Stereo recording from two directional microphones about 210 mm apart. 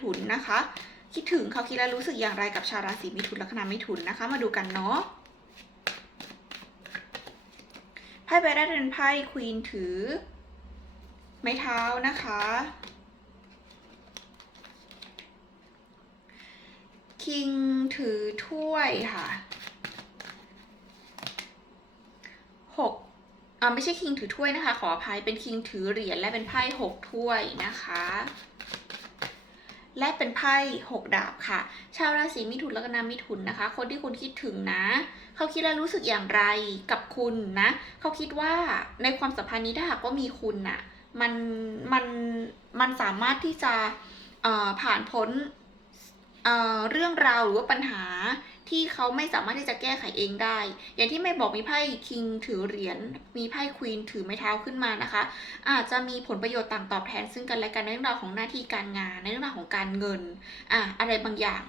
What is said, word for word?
ถุนนะคะคิดถึงเขาคิดและรู้สึกอย่างไรกับชาวราศีมิถุนลัคนามิถุนนะคะมาดูกันเนาะไพ่ใบแรกเป็นไพ่ควีนถือไม้เท้านะคะคิงถือถ้วยค่ะหกอ่าไม่ใช่คิงถือถ้วยนะคะขออภัยเป็นคิงถือเหรียญและเป็นไพ่หกถ้วยนะคะและเป็นไพ่หกดาบค่ะชาวราศีมิถุนลัคนามิถุนนะคะคนที่คุณคิดถึงนะเขาคิดและรู้สึกอย่างไรกับคุณนะเขาคิดว่าในความสัมพันธ์นี้ถ้าหากว่ามีคุณน่ะมันมันมันสามารถที่จะเอ่อผ่านพ้นเอ่อเรื่องราวหรือว่าปัญหาที่เขาไม่สามารถที่จะแก้ไขเองได้อย่างที่ไม่บอกมีไพ่คิงถือเหรียญมีไพ่ควีนถือไม้เท้าขึ้นมานะคะอาจจะมีผลประโยชน์ต่างตอบแทนซึ่งกันและกันในเรื่องราวของหน้าที่การงานในเรื่องราวของการเงินอ่ะอะไรบางอย่าง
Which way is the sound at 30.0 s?
5° left (ahead or behind).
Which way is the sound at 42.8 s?
5° left (ahead or behind).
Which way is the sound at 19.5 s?
15° right (ahead or behind).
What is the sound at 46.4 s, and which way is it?
A woman's voice, centre (ahead or behind).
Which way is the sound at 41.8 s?
5° left (ahead or behind).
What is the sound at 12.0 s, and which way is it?
Speech, 5° left (ahead or behind).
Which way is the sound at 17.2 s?
5° left (ahead or behind).